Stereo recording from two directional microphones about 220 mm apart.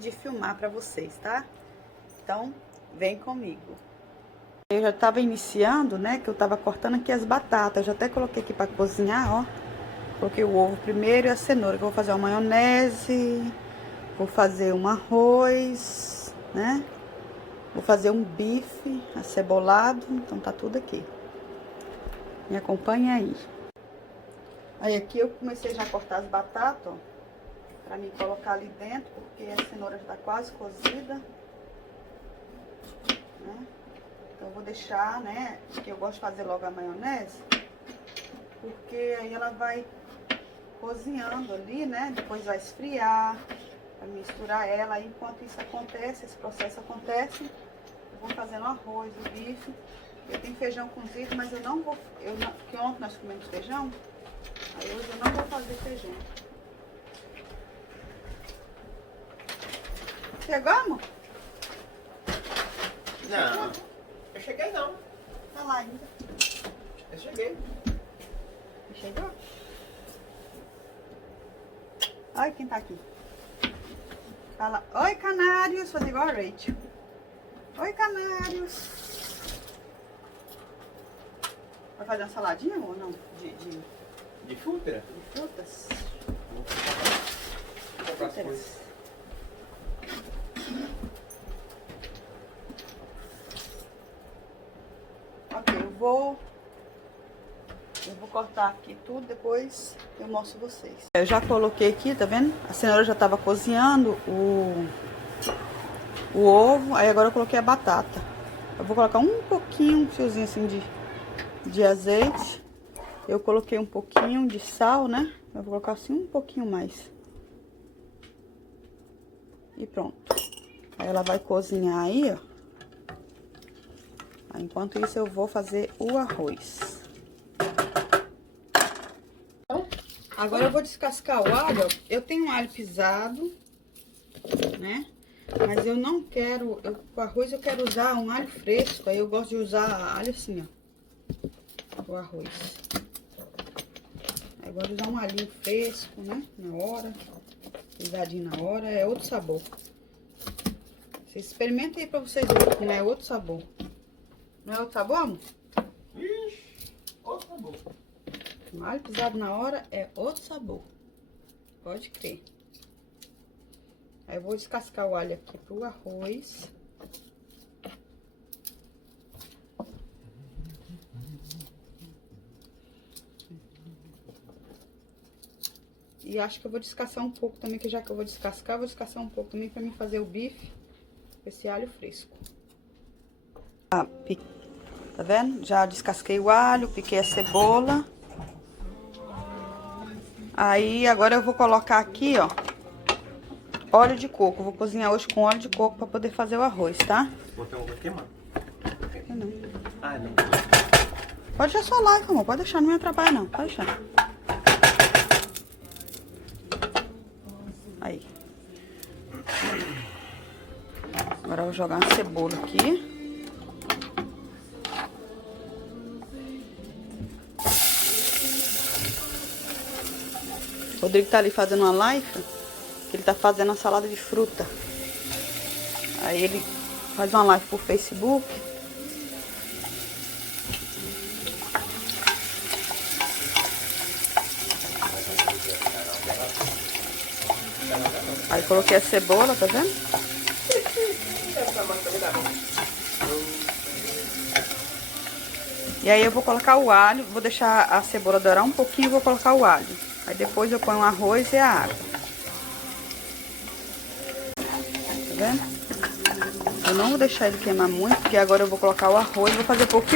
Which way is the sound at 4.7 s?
Centre (ahead or behind).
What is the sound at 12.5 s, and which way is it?
Speech, centre (ahead or behind).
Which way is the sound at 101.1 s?
10° left (ahead or behind).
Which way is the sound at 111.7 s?
20° left (ahead or behind).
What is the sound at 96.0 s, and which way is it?
Speech, 20° right (ahead or behind).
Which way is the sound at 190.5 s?
5° left (ahead or behind).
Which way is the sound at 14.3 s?
10° left (ahead or behind).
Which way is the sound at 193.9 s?
Centre (ahead or behind).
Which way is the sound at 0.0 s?
10° right (ahead or behind).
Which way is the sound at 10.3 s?
10° left (ahead or behind).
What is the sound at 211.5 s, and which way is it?
Speech, 10° right (ahead or behind).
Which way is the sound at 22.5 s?
5° left (ahead or behind).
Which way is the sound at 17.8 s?
15° left (ahead or behind).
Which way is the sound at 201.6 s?
15° right (ahead or behind).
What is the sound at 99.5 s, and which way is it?
Speech, 20° right (ahead or behind).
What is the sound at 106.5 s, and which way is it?
Speech, 10° left (ahead or behind).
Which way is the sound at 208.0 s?
Centre (ahead or behind).